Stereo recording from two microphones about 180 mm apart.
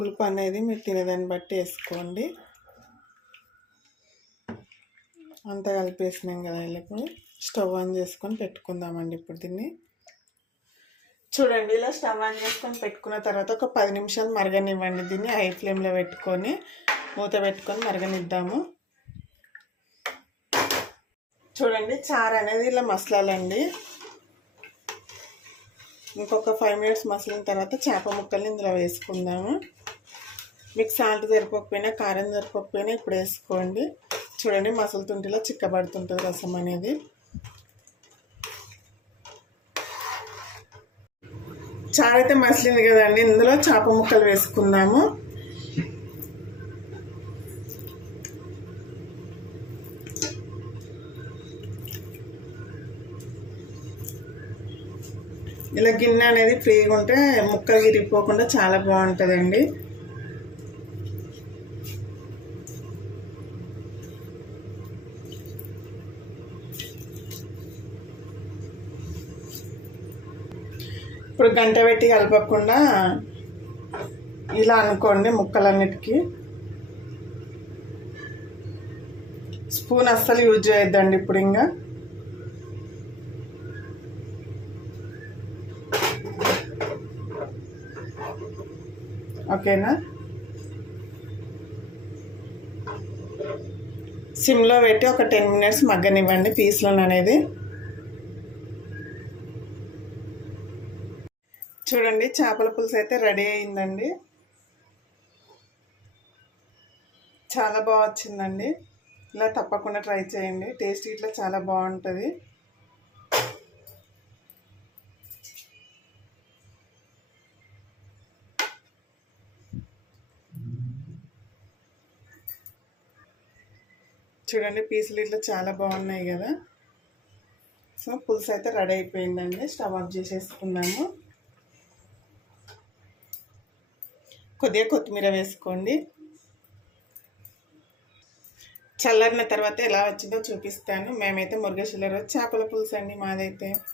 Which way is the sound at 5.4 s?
25° left (ahead or behind).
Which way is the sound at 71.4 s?
30° left (ahead or behind).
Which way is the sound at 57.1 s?
55° left (ahead or behind).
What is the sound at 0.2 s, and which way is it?
Speech, 45° left (ahead or behind).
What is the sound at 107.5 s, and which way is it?
A woman's voice, 30° left (ahead or behind).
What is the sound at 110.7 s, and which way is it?
A woman's voice, 30° left (ahead or behind).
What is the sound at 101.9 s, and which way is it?
Speech, 40° left (ahead or behind).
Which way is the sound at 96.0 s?
45° left (ahead or behind).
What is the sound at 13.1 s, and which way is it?
Speech, 35° left (ahead or behind).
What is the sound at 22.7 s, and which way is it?
Speech, 40° left (ahead or behind).